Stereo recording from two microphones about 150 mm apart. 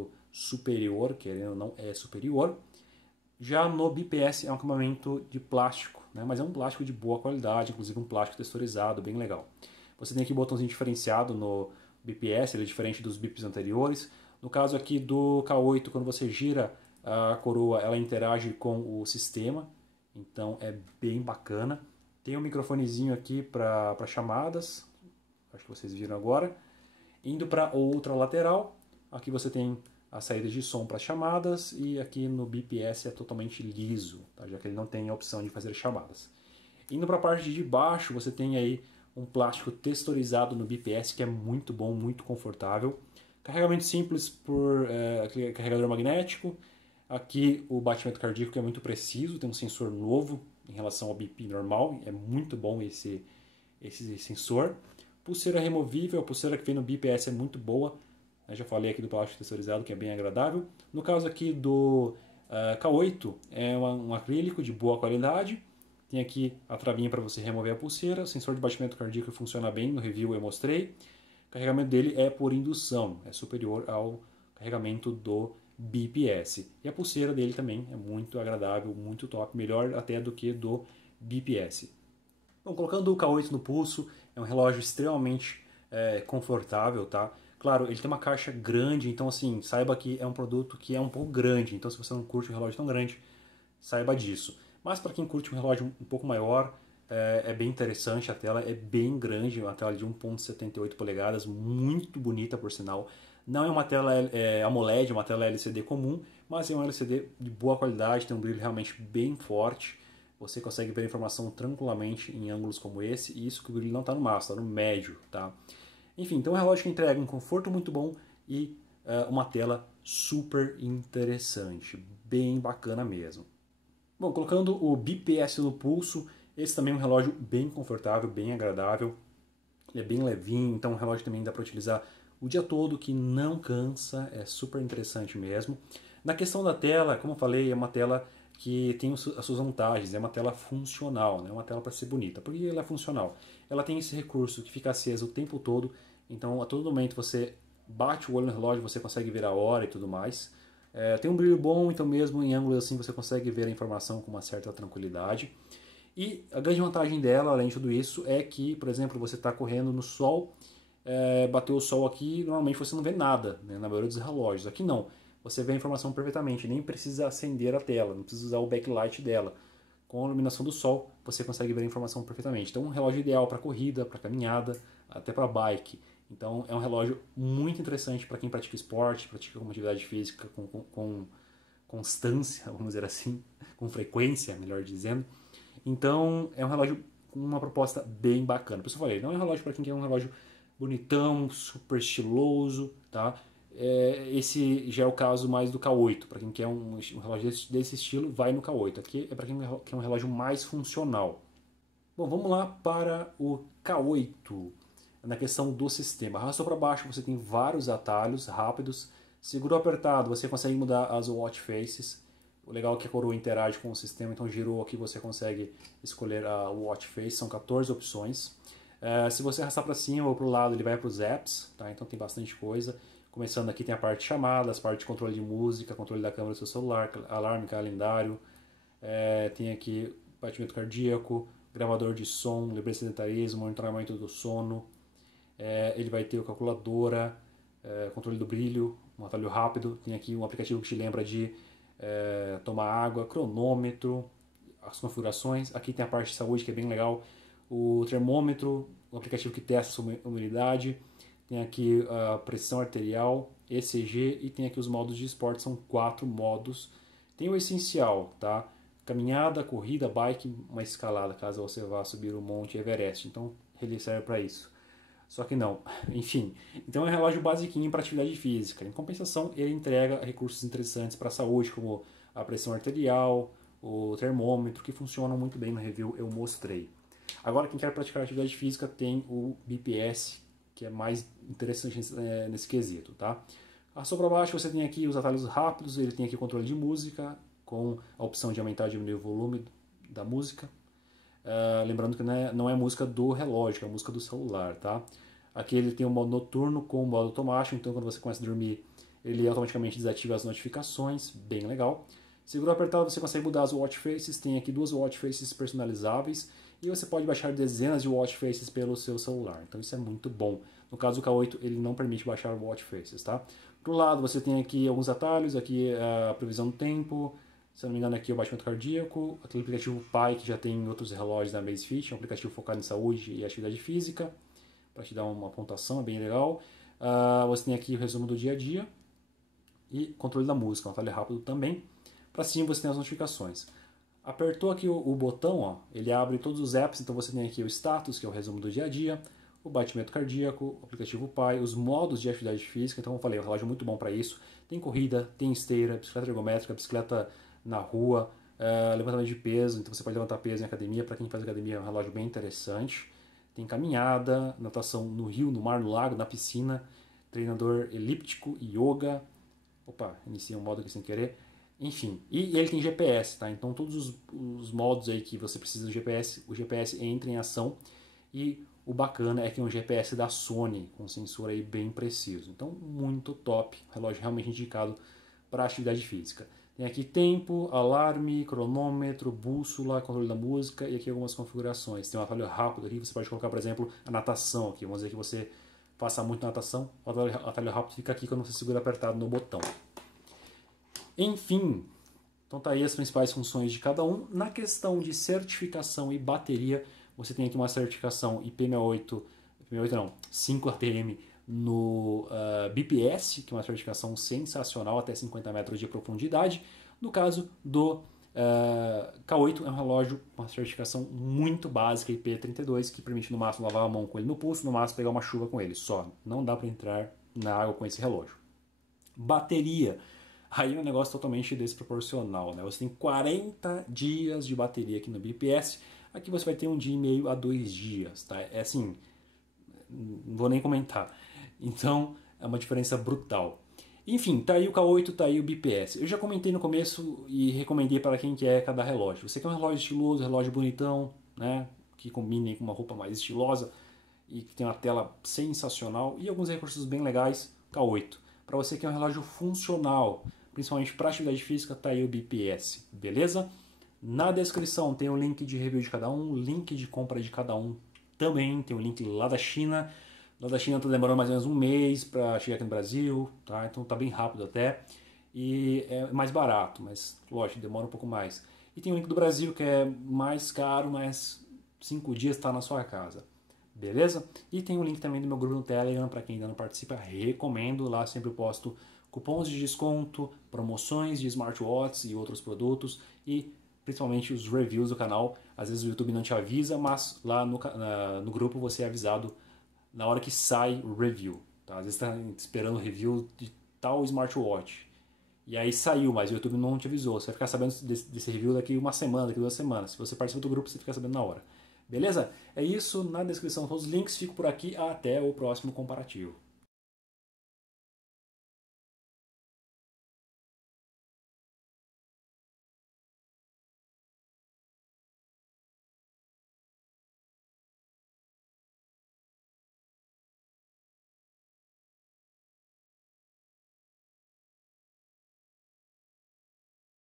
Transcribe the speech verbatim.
superior, querendo ou não, é superior. Já no B P S é um acabamento de plástico, né? Mas é um plástico de boa qualidade, inclusive um plástico texturizado, bem legal. Você tem aqui o botãozinho diferenciado no B P S, ele é diferente dos B Ps anteriores. No caso aqui do K oito, quando você gira a coroa, ela interage com o sistema, então é bem bacana. Tem um microfonezinho aqui para chamadas, acho que vocês viram agora. Indo para outra lateral, aqui você tem a saída de som para chamadas, e aqui no B P S é totalmente liso, tá? Já que ele não tem a opção de fazer chamadas. Indo para a parte de baixo, você tem aí um plástico texturizado no B P S, que é muito bom, muito confortável. Carregamento simples por é, carregador magnético. Aqui o batimento cardíaco é muito preciso, tem um sensor novo em relação ao B P normal, é muito bom esse, esse sensor. Pulseira removível, a pulseira que vem no B P S é muito boa. Eu já falei aqui do plástico texturizado, que é bem agradável. No caso aqui do uh, K oito, é um, um acrílico de boa qualidade. Tem aqui a travinha para você remover a pulseira. O sensor de batimento cardíaco funciona bem, no review eu mostrei. O carregamento dele é por indução, é superior ao carregamento do B P S. E a pulseira dele também é muito agradável, muito top, melhor até do que do B P S. Bom, colocando o K oito no pulso, é um relógio extremamente é, confortável, tá? Claro, ele tem uma caixa grande, então assim, saiba que é um produto que é um pouco grande, então se você não curte um relógio tão grande, saiba disso. Mas para quem curte um relógio um pouco maior, é, é bem interessante, a tela é bem grande, uma tela de um ponto setenta e oito polegadas, muito bonita por sinal. Não é uma tela é, AMOLED, é uma tela L C D comum, mas é um L C D de boa qualidade, tem um brilho realmente bem forte. Você consegue ver a informação tranquilamente em ângulos como esse, e isso que o brilho não está no máximo, está no médio, tá? Enfim, então é um relógio que entrega um conforto muito bom e uh, uma tela super interessante, bem bacana mesmo. Bom, colocando o B P S no pulso, esse também é um relógio bem confortável, bem agradável. Ele é bem levinho, então o relógio também dá para utilizar o dia todo, que não cansa, é super interessante mesmo. Na questão da tela, como eu falei, é uma tela que tem as suas vantagens, é uma tela funcional, né? Uma tela para ser bonita. Por que ela é funcional? Ela tem esse recurso que fica acesa o tempo todo, então a todo momento você bate o olho no relógio, você consegue ver a hora e tudo mais. É, tem um brilho bom, então mesmo em ângulos assim você consegue ver a informação com uma certa tranquilidade. E a grande vantagem dela, além de tudo isso, é que, por exemplo, você está correndo no sol, é, bateu o sol aqui, normalmente você não vê nada, né, na maioria dos relógios. Aqui não, você vê a informação perfeitamente, nem precisa acender a tela, não precisa usar o backlight dela. Com a iluminação do sol, você consegue ver a informação perfeitamente. Então, um relógio ideal para corrida, para caminhada, até para bike. Então, é um relógio muito interessante para quem pratica esporte, pratica uma atividade física com, com, com constância, vamos dizer assim, com frequência, melhor dizendo. Então, é um relógio com uma proposta bem bacana. Por isso eu falei, não é um relógio para quem quer um relógio bonitão, super estiloso, tá? É, esse já é o caso mais do K oito. Para quem quer um, um relógio desse, desse estilo, vai no K oito. Aqui é para quem quer um relógio mais funcional. Bom, vamos lá para o K oito. Na questão do sistema, arrastou para baixo, você tem vários atalhos rápidos. Segurou apertado, você consegue mudar as watch faces. O legal é que a coroa interage com o sistema, então girou aqui, você consegue escolher a watch face, são quatorze opções. É, se você arrastar para cima ou para o lado, ele vai para os apps, tá? Então tem bastante coisa. Começando aqui tem a parte de chamadas, parte de controle de música, controle da câmera do seu celular, alarme, calendário. É, tem aqui batimento cardíaco, gravador de som, livre de sedentarismo, monitoramento do sono. É, ele vai ter a calculadora, é, controle do brilho, um atalho rápido. Tem aqui um aplicativo que te lembra de é, tomar água, cronômetro, as configurações. Aqui tem a parte de saúde, que é bem legal. O termômetro, o aplicativo que testa a sua umidade. Tem aqui a pressão arterial, E C G, e tem aqui os modos de esporte, são quatro modos. Tem o essencial, tá? Caminhada, corrida, bike, uma escalada, caso você vá subir o Monte Everest. Então ele serve para isso. Só que não, enfim. Então é um relógio basiquinho para atividade física. Em compensação, ele entrega recursos interessantes para a saúde, como a pressão arterial, o termômetro, que funcionam muito bem no review, eu mostrei. Agora, quem quer praticar atividade física tem o B P S, que é mais interessante é, nesse quesito, tá? Passou para baixo, você tem aqui os atalhos rápidos, ele tem aqui o controle de música, com a opção de aumentar e diminuir o volume da música. Uh, lembrando que não é, não é música do relógio, é música do celular, tá? Aqui ele tem o modo noturno com o modo automático, então quando você começa a dormir, ele automaticamente desativa as notificações, bem legal. Segurou apertado, você consegue mudar as watch faces, tem aqui duas watch faces personalizáveis, e você pode baixar dezenas de watch faces pelo seu celular, então isso é muito bom. No caso do K oito, ele não permite baixar watch faces, tá? Do lado você tem aqui alguns atalhos, aqui a previsão do tempo, se não me engano aqui é o batimento cardíaco, aquele aplicativo P I, que já tem em outros relógios da Amazfit, é um aplicativo focado em saúde e atividade física, para te dar uma pontuação, é bem legal. Uh, você tem aqui o resumo do dia a dia e controle da música, um atalho rápido também. Para cima você tem as notificações. Apertou aqui o, o botão, ó, ele abre todos os apps, então você tem aqui o status, que é o resumo do dia a dia, o batimento cardíaco, o aplicativo P I, os modos de atividade física, então como eu falei, o relógio é muito bom para isso. Tem corrida, tem esteira, bicicleta ergométrica, bicicleta na rua, uh, levantamento de peso, então você pode levantar peso em academia, para quem faz academia é um relógio bem interessante. Tem caminhada, natação no rio, no mar, no lago, na piscina, treinador elíptico, yoga, opa, iniciei um modo aqui sem querer, enfim, e ele tem G P S, tá? Então todos os, os modos aí que você precisa do G P S, o G P S entra em ação, e o bacana é que é um G P S da Sony, com um sensor aí bem preciso, então muito top, relógio realmente indicado para atividade física. Tem aqui tempo, alarme, cronômetro, bússola, controle da música e aqui algumas configurações. Tem um atalho rápido aqui, você pode colocar, por exemplo, a natação aqui. Vamos dizer que você faça muito natação, o atalho, atalho rápido fica aqui quando você segura apertado no botão. Enfim, então tá aí as principais funções de cada um. Na questão de certificação e bateria, você tem aqui uma certificação I P sessenta e oito, I P sessenta e oito não, cinco A T M no uh, B P S, que é uma certificação sensacional, até cinquenta metros de profundidade. No caso do uh, K oito, é um relógio com uma certificação muito básica, I P trinta e dois, que permite no máximo lavar a mão com ele no pulso, no máximo pegar uma chuva com ele, só. Não dá para entrar na água com esse relógio. Bateria, aí é um negócio totalmente desproporcional, né? Você tem quarenta dias de bateria aqui no B P S, aqui você vai ter um dia e meio a dois dias, tá? É assim, não vou nem comentar. Então, é uma diferença brutal. Enfim, tá aí o K oito, tá aí o B P S. Eu já comentei no começo e recomendei para quem quer cada relógio. Você quer um relógio estiloso, relógio bonitão, né? Que combine com uma roupa mais estilosa e que tem uma tela sensacional e alguns recursos bem legais, K oito. Para você que é um relógio funcional, principalmente para atividade física, tá aí o B P S, beleza? Na descrição tem o link de review de cada um, link de compra de cada um também, tem o link lá da China. Lá da China está demorando mais ou menos um mês para chegar aqui no Brasil, tá? Então tá bem rápido até. E é mais barato, mas lógico, demora um pouco mais. E tem o link do Brasil que é mais caro, mas cinco dias está na sua casa. Beleza? E tem o link também do meu grupo no Telegram, para quem ainda não participa, recomendo. Lá sempre posto cupons de desconto, promoções de smartwatches e outros produtos e principalmente os reviews do canal. Às vezes o YouTube não te avisa, mas lá no, na, no grupo você é avisado na hora que sai o review. Tá? Às vezes está esperando o review de tal smartwatch. E aí saiu, mas o YouTube não te avisou. Você vai ficar sabendo desse, desse review daqui uma semana, daqui duas semanas. Se você participa do grupo, você fica sabendo na hora. Beleza? É isso. Na descrição todos os links. Fico por aqui. Até o próximo comparativo.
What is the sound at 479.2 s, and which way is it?
Speech, 45° left (ahead or behind).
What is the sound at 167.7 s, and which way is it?
Speech, 20° left (ahead or behind).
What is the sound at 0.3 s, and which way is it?
Speech, 30° left (ahead or behind).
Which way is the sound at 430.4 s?
45° left (ahead or behind).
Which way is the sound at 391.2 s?
35° left (ahead or behind).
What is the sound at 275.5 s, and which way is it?
Speech, 20° left (ahead or behind).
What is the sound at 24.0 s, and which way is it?
Speech, 25° left (ahead or behind).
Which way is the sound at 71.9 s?
35° left (ahead or behind).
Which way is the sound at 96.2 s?
40° left (ahead or behind).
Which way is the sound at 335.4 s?
35° left (ahead or behind).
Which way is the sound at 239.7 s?
35° left (ahead or behind).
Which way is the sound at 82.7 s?
30° left (ahead or behind).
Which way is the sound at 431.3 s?
40° left (ahead or behind).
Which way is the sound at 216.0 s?
30° left (ahead or behind).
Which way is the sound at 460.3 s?
40° left (ahead or behind).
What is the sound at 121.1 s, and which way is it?
Speech, 35° left (ahead or behind).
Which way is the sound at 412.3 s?
25° left (ahead or behind).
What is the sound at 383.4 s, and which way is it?
Speech, 35° left (ahead or behind).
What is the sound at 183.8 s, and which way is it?
Speech, 35° left (ahead or behind).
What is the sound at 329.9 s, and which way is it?
Speech, 30° left (ahead or behind).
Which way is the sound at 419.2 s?
45° left (ahead or behind).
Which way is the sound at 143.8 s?
40° left (ahead or behind).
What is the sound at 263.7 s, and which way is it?
Speech, 30° left (ahead or behind).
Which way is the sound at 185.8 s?
25° left (ahead or behind).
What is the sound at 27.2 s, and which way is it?
Speech, 40° left (ahead or behind).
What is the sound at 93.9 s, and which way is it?
Speech, 30° left (ahead or behind).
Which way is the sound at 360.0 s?
35° left (ahead or behind).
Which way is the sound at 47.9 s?
30° left (ahead or behind).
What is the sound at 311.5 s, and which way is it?
Speech, 30° left (ahead or behind).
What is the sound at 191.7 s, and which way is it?
Speech, 45° left (ahead or behind).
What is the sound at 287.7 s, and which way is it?
Speech, 30° left (ahead or behind).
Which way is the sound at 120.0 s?
45° left (ahead or behind).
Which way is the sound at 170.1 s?
35° left (ahead or behind).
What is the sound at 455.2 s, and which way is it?
Speech, 20° left (ahead or behind).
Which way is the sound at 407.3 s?
35° left (ahead or behind).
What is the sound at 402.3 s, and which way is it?
Speech, 40° left (ahead or behind).